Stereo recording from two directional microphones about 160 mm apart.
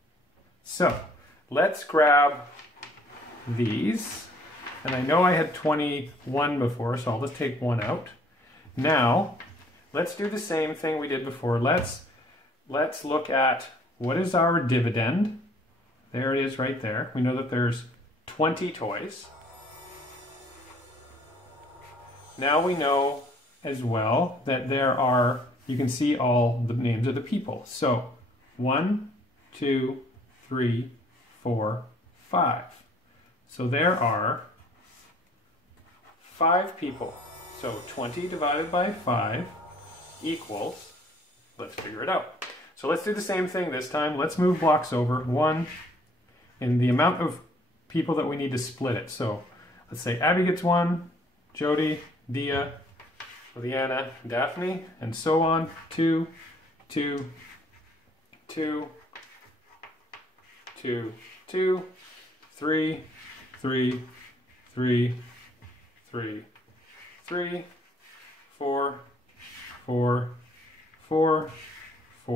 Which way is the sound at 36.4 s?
45° left (ahead or behind).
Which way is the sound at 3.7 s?
20° left (ahead or behind).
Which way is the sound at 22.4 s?
30° left (ahead or behind).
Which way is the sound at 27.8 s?
40° left (ahead or behind).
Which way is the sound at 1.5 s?
20° left (ahead or behind).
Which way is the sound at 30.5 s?
35° left (ahead or behind).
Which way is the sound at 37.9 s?
40° left (ahead or behind).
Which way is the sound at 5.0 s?
20° left (ahead or behind).